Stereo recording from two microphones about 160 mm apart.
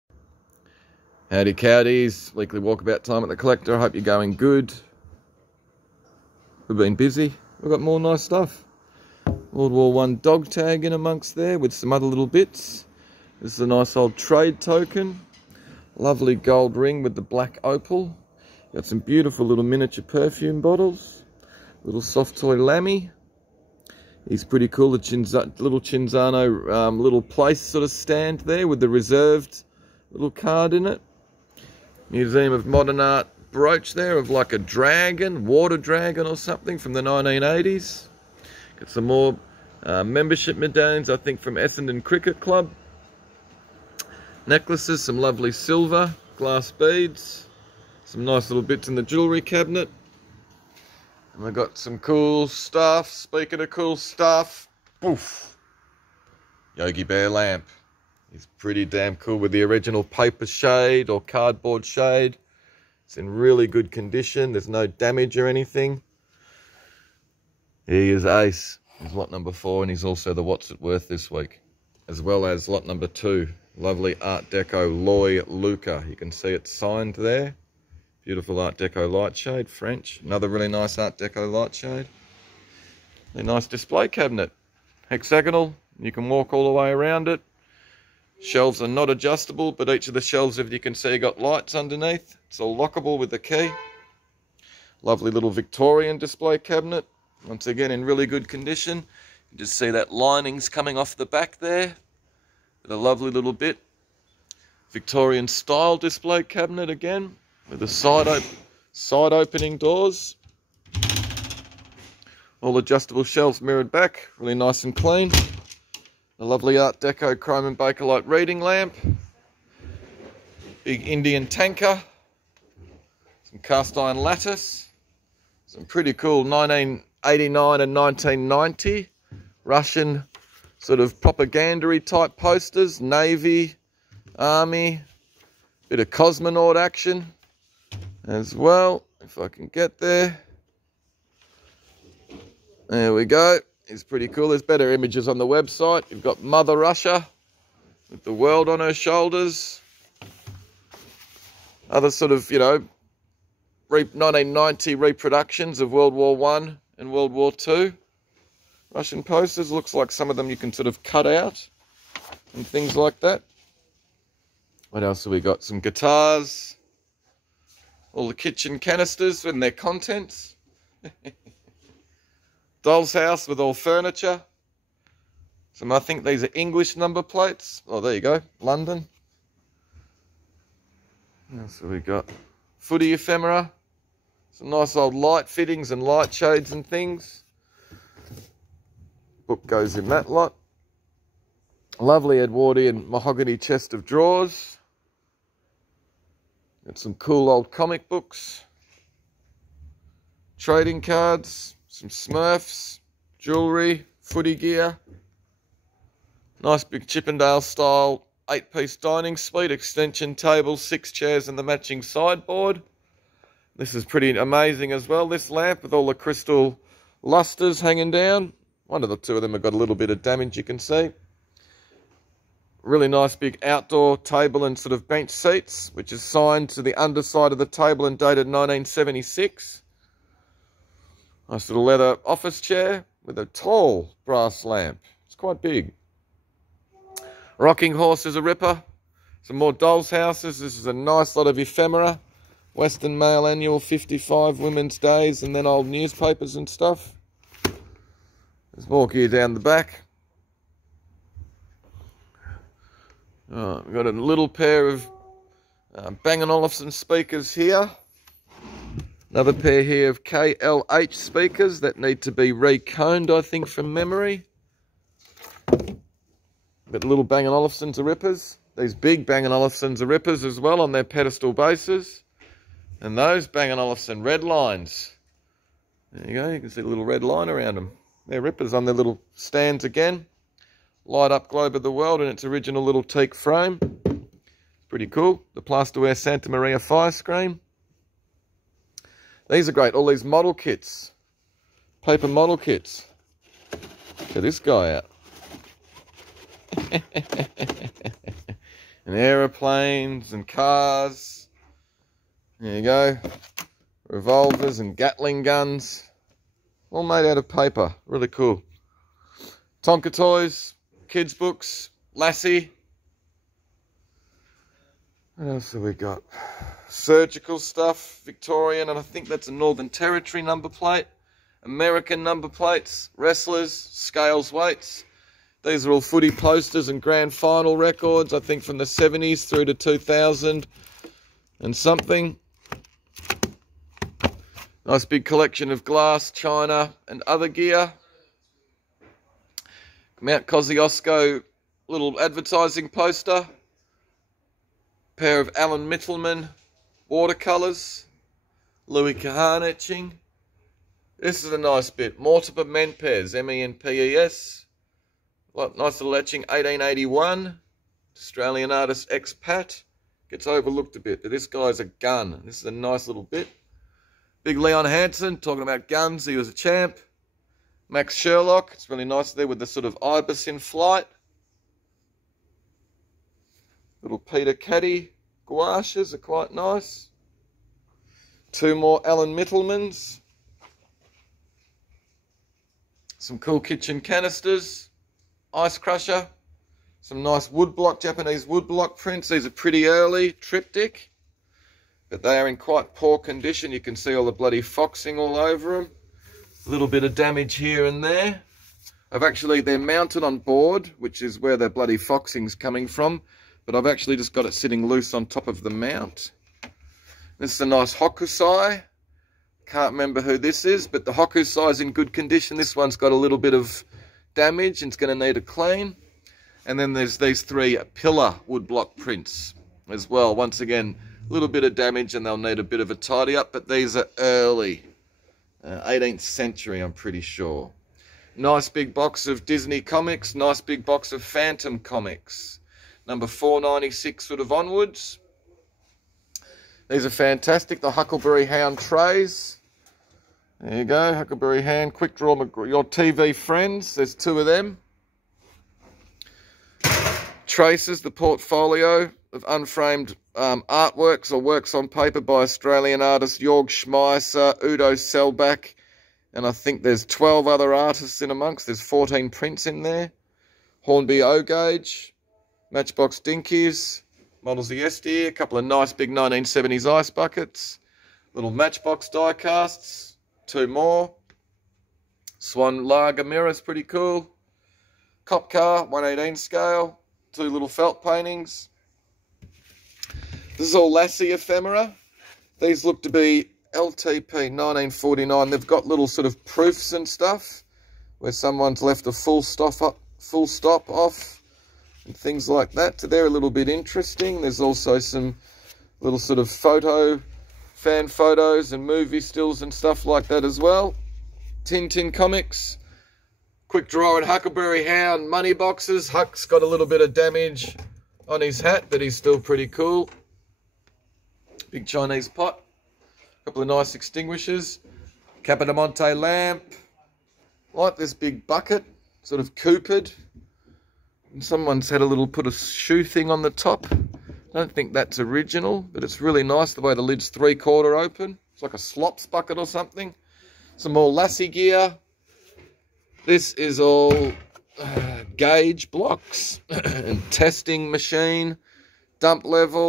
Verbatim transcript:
Howdy cowdies, weekly walkabout time at the collector. I hope you're going good. We've been busy. We've got more nice stuff. World War One dog tag in amongst there with some other little bits. This is a nice old trade token. Lovely gold ring with the black opal. Got some beautiful little miniature perfume bottles. Little soft toy Lammy. He's pretty cool. The Chinza little Cinzano um, little place sort of stand there with the reserved little card in it. Museum of Modern Art brooch there of like a dragon, water dragon or something from the nineteen eighties. Got some more uh, membership medallions, I think from Essendon Cricket Club. Necklaces, some lovely silver, glass beads. Some nice little bits in the jewellery cabinet. And we've got some cool stuff. Speaking of cool stuff, poof, Yogi Bear lamp. He's pretty damn cool with the original paper shade or cardboard shade. It's in really good condition. There's no damage or anything. He is ace. He's lot number four, and he's also the What's It Worth this week. As well as lot number two. Lovely Art Deco Loy Luca. You can see it signed there. Beautiful Art Deco light shade, French. Another really nice Art Deco light shade. A nice display cabinet. Hexagonal. You can walk all the way around it. Shelves are not adjustable, but each of the shelves, if you can see, got lights underneath. It's all lockable with the key. Lovely little Victorian display cabinet. Once again, in really good condition. You just see that linings coming off the back there. With a lovely little bit. Victorian style display cabinet again. With the side, op side opening doors. All adjustable shelves mirrored back. Really nice and clean. A lovely Art Deco chrome and Bakelite reading lamp. Big Indian tanker. Some cast iron lattice. Some pretty cool nineteen eighty-nine and nineteen ninety Russian sort of propaganda-y type posters. Navy, Army, bit of cosmonaut action as well, if I can get there. There we go. It's pretty cool. There's better images on the website. You've got Mother Russia with the world on her shoulders. Other sort of, you know, nineteen ninety reproductions of World War One and World War Two. Russian posters. Looks like some of them you can sort of cut out and things like that. What else have we got? Some guitars. All the kitchen canisters and their contents. Doll's house with all furniture. Some, I think these are English number plates. Oh, there you go. London. What else have we got? Footy ephemera. Some nice old light fittings and light shades and things. Book goes in that lot. Lovely Edwardian mahogany chest of drawers. Got some cool old comic books. Trading cards. Some Smurfs, jewellery, footy gear. Nice big Chippendale style eight-piece dining suite, extension table, six chairs and the matching sideboard. This is pretty amazing as well, this lamp with all the crystal lustres hanging down. One of the two of them have got a little bit of damage, you can see. Really nice big outdoor table and sort of bench seats, which is signed to the underside of the table and dated nineteen seventy-six. Nice little leather office chair with a tall brass lamp. It's quite big. Rocking horse is a ripper. Some more doll's houses. This is a nice lot of ephemera. Western Mail Annual fifty-five Women's Days and then old newspapers and stuff. There's more gear down the back. Oh, we've got a little pair of uh, Bang and Olufsen speakers here. Another pair here of K L H speakers that need to be reconed, I think, from memory. But little Bang and Olufsen's are rippers. These big Bang and Olufsen's are rippers as well on their pedestal bases. And those Bang and Olufsen red lines. There you go, you can see a little red line around them. They're rippers on their little stands again. Light up globe of the world in its original little teak frame. Pretty cool. The Plasterware Santa Maria fire screen. These are great, all these model kits. Paper model kits. Check this guy out. And aeroplanes and cars. There you go. Revolvers and Gatling guns. All made out of paper. Really cool. Tonka toys. Kids books. Lassie. What else have we got? Surgical stuff. Victorian, and I think that's a Northern Territory number plate. American number plates. Wrestlers. Scales weights. These are all footy posters and grand final records, I think from the seventies through to two thousand and something. Nice big collection of glass, china and other gear. Mount Kosciuszko little advertising poster. Pair of Alan Mittelman watercolours. Louis Kahan etching. This is a nice bit. Mortimer Menpes, M E N P E S. What nice little etching, eighteen eighty-one. Australian artist expat. Gets overlooked a bit, but this guy's a gun. This is a nice little bit. Big Leon Hansen, talking about guns, he was a champ. Max Sherlock, it's really nice there with the sort of ibis in flight. Little Peter Caddy gouaches are quite nice. Two more Alan Mittelmans. Some cool kitchen canisters. Ice crusher. Some nice woodblock, Japanese woodblock prints. These are pretty early, triptych. But they are in quite poor condition. You can see all the bloody foxing all over them. A little bit of damage here and there. I've actually, they're mounted on board, which is where the bloody foxing's coming from. But I've actually just got it sitting loose on top of the mount. This is a nice Hokusai. Can't remember who this is, but the Hokusai is in good condition. This one's got a little bit of damage and it's going to need a clean. And then there's these three pillar woodblock prints as well. Once again, a little bit of damage and they'll need a bit of a tidy up, but these are early, uh, eighteenth century, I'm pretty sure. Nice big box of Disney comics, nice big box of Phantom comics. Number four ninety-six sort of onwards. These are fantastic, the Huckleberry Hound trays. There you go, Huckleberry Hound, Quick Draw, your T V friends. There's two of them. Traces, the portfolio of unframed um, artworks or works on paper by Australian artists Jorg Schmeisser, Udo Selbach, and I think there's twelve other artists in amongst. There's fourteen prints in there. Hornby O-Gauge, Matchbox Dinkies, Models of Yesteryear, a couple of nice big nineteen seventies ice buckets, little Matchbox die casts. Two more. Swan Lager mirrors, pretty cool. Cop car, one eighteen scale. Two little felt paintings. This is all Lassie ephemera. These look to be L T P nineteen forty-nine. They've got little sort of proofs and stuff where someone's left a full stop up, full stop off and things like that. So they're a little bit interesting. There's also some little sort of photo fan photos and movie stills and stuff like that as well. Tintin comics, Quick Draw and Huckleberry Hound money boxes. Huck's got a little bit of damage on his hat, but he's still pretty cool. Big Chinese pot, a couple of nice extinguishers. Capodimonte lamp. Like this big bucket, sort of coopered. And someone's had a little put a shoe thing on the top. I don't think that's original, but it's really nice the way the lid's three-quarter open. It's like a slops bucket or something. Some more Lassie gear. This is all uh, gauge blocks and testing machine, dump level.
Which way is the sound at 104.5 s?
20° left (ahead or behind).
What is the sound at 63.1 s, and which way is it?
Speech, 5° left (ahead or behind).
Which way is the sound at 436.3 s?
20° left (ahead or behind).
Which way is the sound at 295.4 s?
10° left (ahead or behind).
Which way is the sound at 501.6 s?
25° left (ahead or behind).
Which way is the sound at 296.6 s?
30° left (ahead or behind).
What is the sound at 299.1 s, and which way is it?
Speech, 15° left (ahead or behind).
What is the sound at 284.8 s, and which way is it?
Speech, 10° left (ahead or behind).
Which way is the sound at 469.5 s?
5° right (ahead or behind).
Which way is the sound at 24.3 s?
20° right (ahead or behind).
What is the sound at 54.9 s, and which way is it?
Speech, 10° left (ahead or behind).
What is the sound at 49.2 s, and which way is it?
Speech, 40° right (ahead or behind).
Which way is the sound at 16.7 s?
5° right (ahead or behind).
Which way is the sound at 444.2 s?
15° left (ahead or behind).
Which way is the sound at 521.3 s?
20° left (ahead or behind).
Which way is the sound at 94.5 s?
25° left (ahead or behind).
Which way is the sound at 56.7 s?
15° left (ahead or behind).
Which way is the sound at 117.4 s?
15° left (ahead or behind).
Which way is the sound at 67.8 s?
10° left (ahead or behind).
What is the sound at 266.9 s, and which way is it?
Speech, 35° left (ahead or behind).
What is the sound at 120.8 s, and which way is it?
A man's voice, centre (ahead or behind).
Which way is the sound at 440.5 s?
30° left (ahead or behind).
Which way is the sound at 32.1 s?
10° right (ahead or behind).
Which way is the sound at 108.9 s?
30° left (ahead or behind).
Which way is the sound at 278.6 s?
15° left (ahead or behind).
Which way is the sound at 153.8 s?
15° left (ahead or behind).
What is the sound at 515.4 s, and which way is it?
A man's voice, 15° right (ahead or behind).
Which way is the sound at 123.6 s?
10° left (ahead or behind).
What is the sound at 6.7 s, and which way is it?
A man's voice, 25° right (ahead or behind).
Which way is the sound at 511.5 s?
5° left (ahead or behind).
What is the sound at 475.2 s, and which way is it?
Speech, 5° left (ahead or behind).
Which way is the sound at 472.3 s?
5° right (ahead or behind).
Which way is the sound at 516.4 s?
25° right (ahead or behind).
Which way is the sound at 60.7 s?
Centre (ahead or behind).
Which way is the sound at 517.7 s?
20° left (ahead or behind).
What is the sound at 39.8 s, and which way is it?
Speech, 15° right (ahead or behind).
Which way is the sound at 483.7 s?
20° left (ahead or behind).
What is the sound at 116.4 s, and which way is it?
Speech, 30° left (ahead or behind).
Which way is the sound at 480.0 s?
45° left (ahead or behind).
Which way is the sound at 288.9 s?
20° left (ahead or behind).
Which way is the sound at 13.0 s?
10° right (ahead or behind).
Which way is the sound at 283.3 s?
25° left (ahead or behind).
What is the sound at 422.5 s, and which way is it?
Speech, centre (ahead or behind).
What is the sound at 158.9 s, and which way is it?
Speech, 15° left (ahead or behind).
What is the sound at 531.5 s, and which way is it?
Speech, 40° left (ahead or behind).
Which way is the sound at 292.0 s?
35° left (ahead or behind).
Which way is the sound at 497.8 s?
10° left (ahead or behind).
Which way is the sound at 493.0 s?
20° left (ahead or behind).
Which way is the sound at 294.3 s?
30° left (ahead or behind).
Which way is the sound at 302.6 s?
15° left (ahead or behind).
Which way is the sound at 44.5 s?
15° right (ahead or behind).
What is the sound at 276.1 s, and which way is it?
Speech, 20° right (ahead or behind).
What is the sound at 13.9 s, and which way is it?
Speech, 10° right (ahead or behind).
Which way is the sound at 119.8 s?
10° left (ahead or behind).